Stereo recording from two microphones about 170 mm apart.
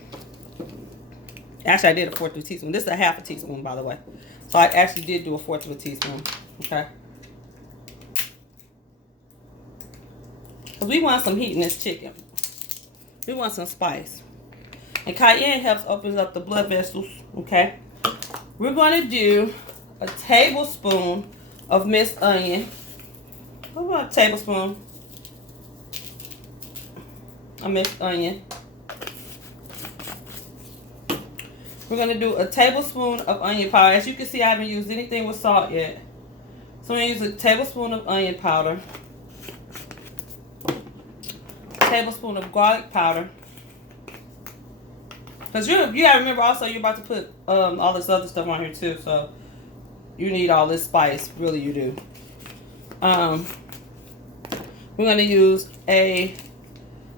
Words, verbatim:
Actually, I did a fourth of a teaspoon. This is a half a teaspoon, by the way. So I actually did do a fourth of a teaspoon. Okay. Because we want some heat in this chicken. We want some spice. And cayenne helps opens up the blood vessels. Okay. We're going to do a tablespoon of minced onion. What about a tablespoon of minced onion? We're going to do a tablespoon of onion powder. As you can see, I haven't used anything with salt yet. So I'm going to use a tablespoon of onion powder. A tablespoon of garlic powder. Because you, you got to remember also you're about to put um, all this other stuff on here too. So you need all this spice. Really you do. Um, we're going to use a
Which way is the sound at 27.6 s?
45° left (ahead or behind).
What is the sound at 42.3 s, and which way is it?
Speech, 45° left (ahead or behind).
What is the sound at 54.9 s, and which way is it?
Speech, 55° left (ahead or behind).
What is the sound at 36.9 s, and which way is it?
Speech, 40° left (ahead or behind).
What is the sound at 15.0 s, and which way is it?
Speech, 50° left (ahead or behind).